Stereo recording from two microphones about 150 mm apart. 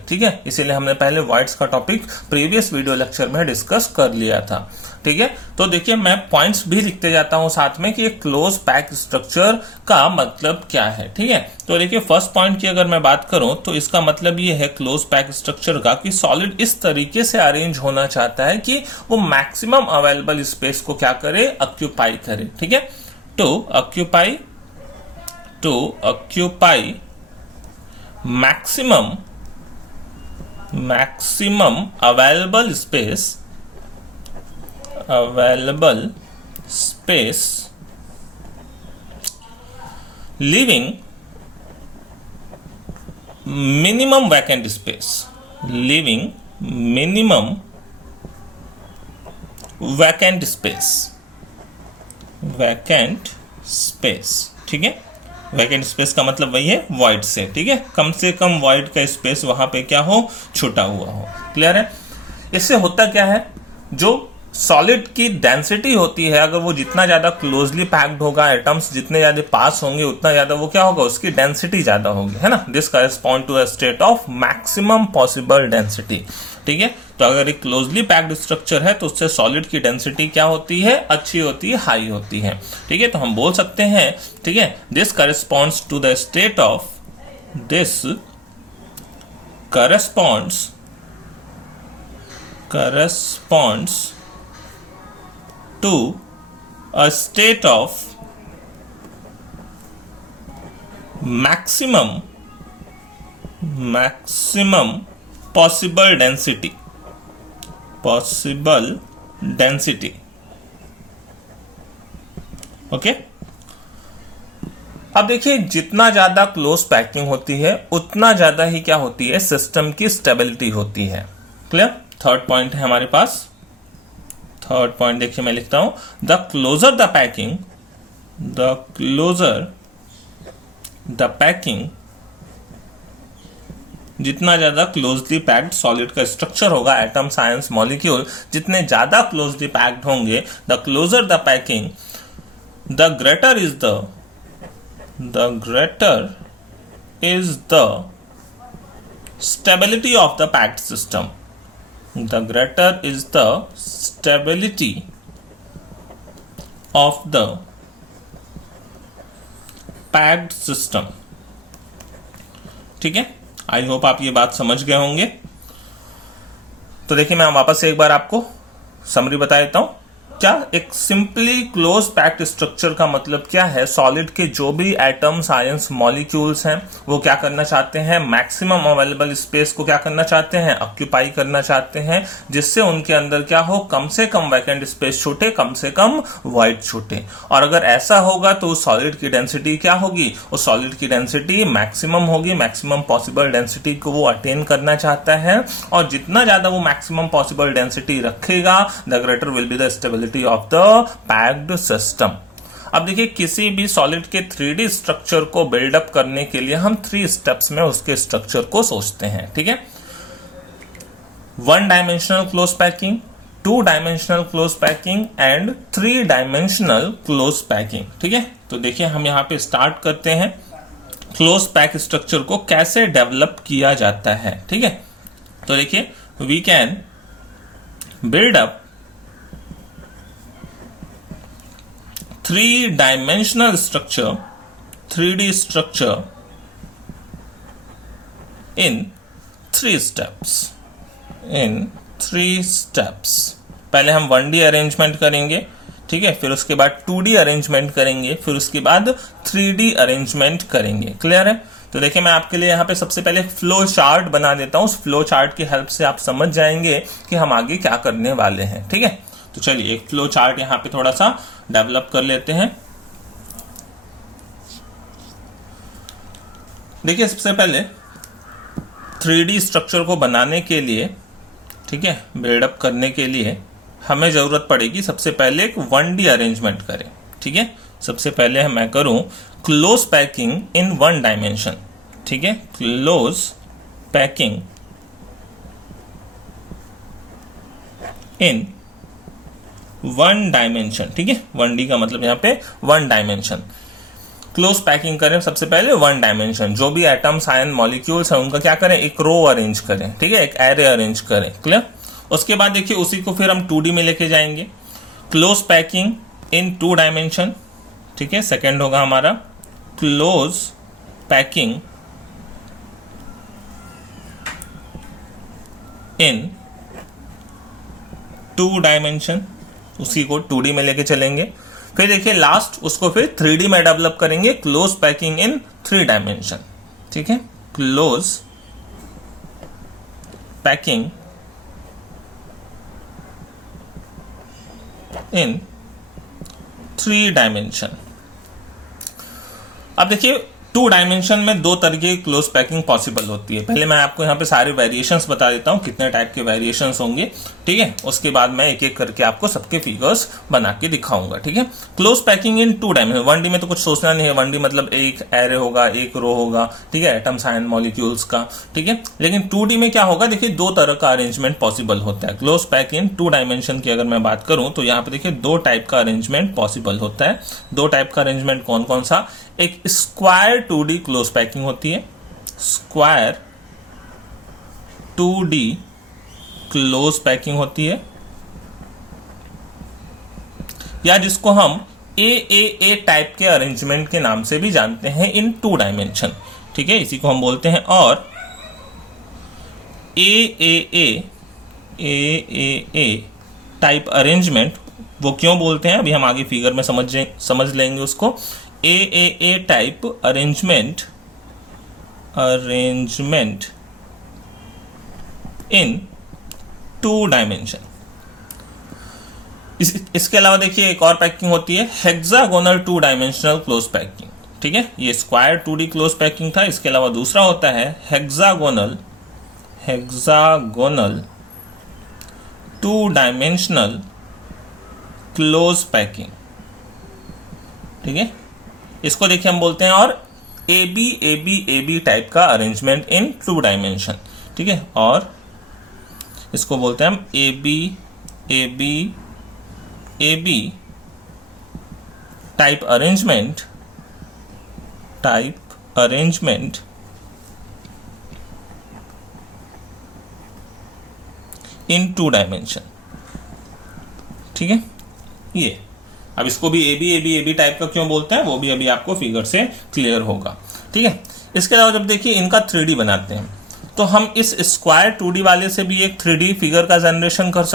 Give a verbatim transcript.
ठीक है, इसीलिए हमने पहले वॉइड्स का टॉपिक प्रीवियस वीडियो लेक्चर में डिस्कस कर लिया था। ठीक है, तो देखिए मैं पॉइंट्स भी लिखते जाता हूं साथ में कि एक क्लोज पैक स्ट्रक्चर का मतलब क्या है। ठीक है, तो देखिए फर्स्ट पॉइंट की अगर मैं बात करूं तो इसका मतलब ये है क्लोज पैक स्ट्रक्चर का कि सॉलिड इस तरीके से अरेंज होना चाहता है कि वो मैक्सिमम अवेलेबल स्पेस को क्या करे, ऑक्यूपाई करे। ठीक है, to occupy to occupy maximum maximum available space available space leaving minimum vacant space leaving minimum vacant space vacant space ठीक है, वैकेंट स्पेस का मतलब वही है वॉइड से। ठीक है, कम से कम वॉइड का स्पेस वहां पे क्या हो, छूटा हुआ हो। क्लियर है? इससे होता क्या है, जो सॉलिड की डेंसिटी होती है अगर वो जितना ज्यादा क्लोजली पैक्ड होगा, एटम्स जितने ज्यादा पास होंगे उतना ज्यादा वो क्या होगा, उसकी डेंसिटी ज्यादा होगी, है ना। This correspond to a state of maximum possible density. ठीक है, तो अगर एक क्लोजली पैक्ड स्ट्रक्चर है तो उससे सॉलिड की डेंसिटी क्या होती है, अच्छी होती है, हाई होती है। ठीक है, तो हम बोल सकते हैं, ठीक है, this corresponds to the state of this corresponds corresponds to a state of maximum maximum possible density possible density okay okay? अब देखिए जितना ज्यादा क्लोज पैकिंग होती है उतना ज्यादा ही क्या होती है, सिस्टम की स्टेबिलिटी होती है। क्लियर? थर्ड पॉइंट है हमारे पास। थर्ड पॉइंट देखिए मैं लिखता हूं, the closure the packing the closure the packing जितना ज्यादा क्लोजली पैक्ड सॉलिड का स्ट्रक्चर होगा, एटम, साइंस, मॉलिक्यूल जितने ज्यादा क्लोजली पैक्ड होंगे, the closure the packing the greater is the the greater is the stability of the packed system the greater is the stability of the packed system। ठीक है, I hope आप ये बात समझ गए होंगे। तो देखिए मैं वापस से एक बार आपको समरी बता देता हूं। क्या एक सिंपली क्लोज पैक्ड स्ट्रक्चर का मतलब क्या है, सॉलिड के जो भी एटम्स, आयंस, मॉलिक्यूल्स हैं वो क्या करना चाहते हैं, मैक्सिमम अवेलेबल स्पेस को क्या करना चाहते हैं, ऑक्यूपाई करना चाहते हैं, जिससे उनके अंदर क्या हो, कम से कम वैकेंट स्पेस छूटे, कम से कम वॉइड छूटे। और अगर ऐसा होगा तो उस सॉलिड की डेंसिटी क्या होगी, उस सॉलिड की डेंसिटी मैक्सिमम होगी, मैक्सिमम पॉसिबल डेंसिटी को वो अटेन करना चाहता है। और जितना ज्यादा वो मैक्सिमम पॉसिबल डेंसिटी रखेगा, the greater will be the stability of the packed system. अब देखिए किसी भी सॉलिड के थ्री डी स्ट्रक्चर को बिल्डअप करने के लिए हम थ्री स्टेप्स में उसके स्ट्रक्चर को सोचते हैं। ठीक है, one dimensional close packing, two dimensional close packing and three dimensional close packing. ठीक है, तो देखिए हम यहां पे स्टार्ट करते हैं क्लोज पैक स्ट्रक्चर को कैसे डेवलप किया जाता है। ठीक है, तो देखिए we can build up three dimensional structure three D structure in three steps. In three steps. पहले हम वन डी अरेंजमेंट करेंगे, ठीक है, फिर उसके बाद टू डी अरेंजमेंट करेंगे, फिर उसके बाद थ्री डी अरेंजमेंट करेंगे. क्लियर है? तो देखिए मैं आपके लिए यहाँ पे सबसे पहले फ्लो चार्ट बना देता हूँ. उस फ्लो चार्ट की हेल्प से आप समझ जाएंगे कि हम आगे क्या करने वाले हैं. ठीक है, तो चलिए एक फ्लो चार्ट यहाँ पे थोड़ा सा डेवलप कर लेते हैं. देखिए सबसे पहले थ्री डी स्ट्रक्चर को बनाने के लिए, ठीक है, बिल्डअप करने के लिए हमें जरूरत पड़ेगी सबसे पहले एक वन डी अरेंजमेंट करें. ठीक है, सबसे पहले मैं करूं close packing in one dimension. ठीक है, close packing in one dimension. ठीक है, वन डी का मतलब यहां पे वन डायमेंशन. क्लोज पैकिंग करें सबसे पहले वन डायमेंशन. जो भी एटम्स, आयन, मॉलिक्यूल्स हैं उनका क्या करें, एक रो अरेंज करें. ठीक है, एक एरे अरेंज करें. क्लियर? उसके बाद देखिए उसी को फिर हम टू डी में लेके जाएंगे. Close packing in to dimension. ठीक है, सेकेंड होगा हमारा close packing in to dimension. उसी को टू डी में लेके चलेंगे. फिर देखिए लास्ट उसको फिर थ्री डी में डेवलप करेंगे. Close packing in three dimension. ठीक है, close packing in three dimension. अब देखिए टू डायमेंशन में दो तरह की क्लोज पैकिंग पॉसिबल होती है. पहले मैं आपको यहाँ पे सारे वेरिएशंस बता देता हूँ, कितने टाइप के वेरिएशंस होंगे. ठीक है, उसके बाद मैं एक एक करके आपको सबके फिगर्स बना के दिखाऊंगा. ठीक है, close packing in to dimension. One D में तो कुछ सोचना नहीं है. वन डी मतलब एक एरे होगा, एक रो होगा. ठीक है, एटम्स, आयन, मॉलिक्यूल्स का. ठीक है, लेकिन टू डी में क्या होगा, देखिए दो तरह का अरेंजमेंट पॉसिबल होता है. Close pack in to dimension की अगर मैं बात करूं तो यहाँ पे देखिए दो टाइप का अरेंजमेंट पॉसिबल होता है. दो टाइप का अरेंजमेंट कौन कौन सा? एक square to D close packing होती है. Square to D close packing होती है, या जिसको हम ए ए ए टाइप के अरेंजमेंट के नाम से भी जानते हैं इन टू डायमेंशन. ठीक है, इसी को हम बोलते हैं. और ए ए ए ए ए ए टाइप अरेंजमेंट वो क्यों बोलते हैं अभी हम आगे फिगर में समझ समझ लेंगे उसको. ए ए ए type arrangement arrangement in to dimension. इस, इसके अलावा देखिए एक और पैकिंग होती है hexagonal two dimensional close packing. ठीक है, ये square to D close packing था. इसके अलावा दूसरा होता है hexagonal hexagonal two dimensional close packing. ठीक है, इसको देखिए हम बोलते हैं और A B A B A B type का अरेंजमेंट इन टू डायमेंशन. ठीक है, और इसको बोलते हैं हम A B A B A B type arrangement type arrangement in to dimension. ठीक है, ये अब इसको भी A B A B A B type का क्यों बोलते हैं वो भी अभी आपको फिगर से क्लियर होगा. ठीक है, इसके अलावा जब देखिए इनका थ्री डी बनाते हैं तो हम इस स्क्वायर टू डी वाले से भी एक थ्री डी फिगर का जनरेशन कर सकते हैं.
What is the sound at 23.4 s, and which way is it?
Speech, 40° right (ahead or behind).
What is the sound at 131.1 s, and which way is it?
Speech, 40° right (ahead or behind).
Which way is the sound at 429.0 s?
35° right (ahead or behind).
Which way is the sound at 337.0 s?
30° right (ahead or behind).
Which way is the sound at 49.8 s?
45° right (ahead or behind).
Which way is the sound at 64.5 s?
20° right (ahead or behind).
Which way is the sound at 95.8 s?
40° right (ahead or behind).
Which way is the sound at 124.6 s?
40° right (ahead or behind).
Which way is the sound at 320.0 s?
35° right (ahead or behind).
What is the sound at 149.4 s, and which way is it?
Speech, 35° right (ahead or behind).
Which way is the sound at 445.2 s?
30° right (ahead or behind).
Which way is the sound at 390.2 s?
40° right (ahead or behind).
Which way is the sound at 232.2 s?
35° right (ahead or behind).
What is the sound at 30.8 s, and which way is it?
Speech, 40° right (ahead or behind).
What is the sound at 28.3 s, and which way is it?
Speech, 40° right (ahead or behind).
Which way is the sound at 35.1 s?
40° right (ahead or behind).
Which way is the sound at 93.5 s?
40° right (ahead or behind).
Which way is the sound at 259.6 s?
35° right (ahead or behind).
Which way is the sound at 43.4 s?
40° right (ahead or behind).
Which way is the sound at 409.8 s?
30° right (ahead or behind).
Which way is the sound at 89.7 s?
45° right (ahead or behind).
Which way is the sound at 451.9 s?
35° right (ahead or behind).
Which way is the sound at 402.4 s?
40° right (ahead or behind).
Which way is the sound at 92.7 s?
40° right (ahead or behind).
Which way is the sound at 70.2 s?
20° right (ahead or behind).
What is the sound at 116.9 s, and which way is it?
Speech, 20° right (ahead or behind).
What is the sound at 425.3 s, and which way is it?
Speech, 35° right (ahead or behind).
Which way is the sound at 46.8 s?
50° right (ahead or behind).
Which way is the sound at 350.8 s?
25° right (ahead or behind).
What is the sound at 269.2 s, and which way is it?
Speech, 30° right (ahead or behind).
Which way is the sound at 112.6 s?
45° right (ahead or behind).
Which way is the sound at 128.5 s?
40° right (ahead or behind).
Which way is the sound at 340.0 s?
25° right (ahead or behind).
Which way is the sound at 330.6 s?
25° right (ahead or behind).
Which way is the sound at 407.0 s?
40° right (ahead or behind).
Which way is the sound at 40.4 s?
30° right (ahead or behind).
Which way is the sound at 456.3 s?
30° right (ahead or behind).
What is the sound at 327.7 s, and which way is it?
Speech, 25° right (ahead or behind).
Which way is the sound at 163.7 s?
40° right (ahead or behind).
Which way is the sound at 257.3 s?
20° right (ahead or behind).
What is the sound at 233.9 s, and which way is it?
Speech, 40° right (ahead or behind).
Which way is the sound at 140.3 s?
25° right (ahead or behind).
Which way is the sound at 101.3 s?
45° right (ahead or behind).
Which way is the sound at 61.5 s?
25° right (ahead or behind).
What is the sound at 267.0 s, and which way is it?
Speech, 25° right (ahead or behind).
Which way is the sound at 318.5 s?
50° right (ahead or behind).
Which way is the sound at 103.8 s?
45° right (ahead or behind).